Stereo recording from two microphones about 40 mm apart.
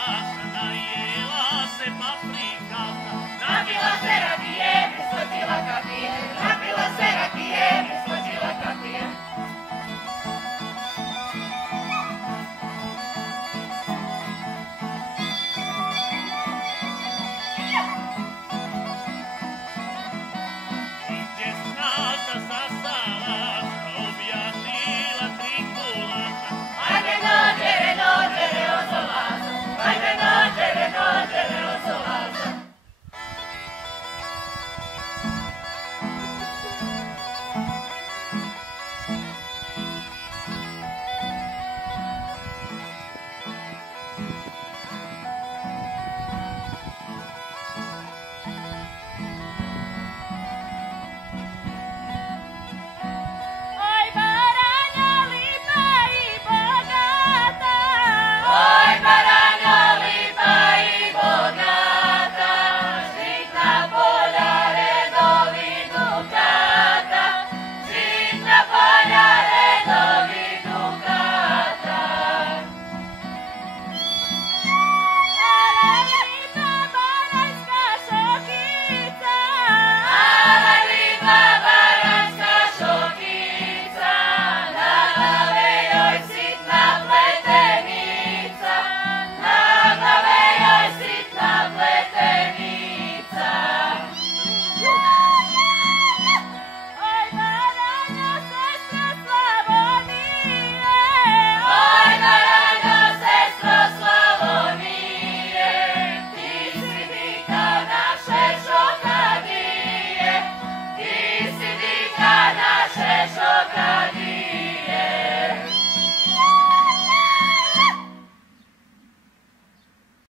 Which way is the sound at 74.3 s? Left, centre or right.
Right.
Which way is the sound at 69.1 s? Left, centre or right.
Centre.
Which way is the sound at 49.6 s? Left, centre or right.
Left.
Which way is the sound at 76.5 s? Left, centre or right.
Right.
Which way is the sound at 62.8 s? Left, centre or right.
Left.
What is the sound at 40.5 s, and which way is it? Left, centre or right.
Music, left.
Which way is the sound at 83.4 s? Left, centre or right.
Left.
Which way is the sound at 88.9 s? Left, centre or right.
Left.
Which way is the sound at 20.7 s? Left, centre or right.
Left.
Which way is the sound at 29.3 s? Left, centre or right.
Centre.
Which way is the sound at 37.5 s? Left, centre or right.
Left.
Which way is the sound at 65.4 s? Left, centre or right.
Right.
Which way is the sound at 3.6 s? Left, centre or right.
Centre.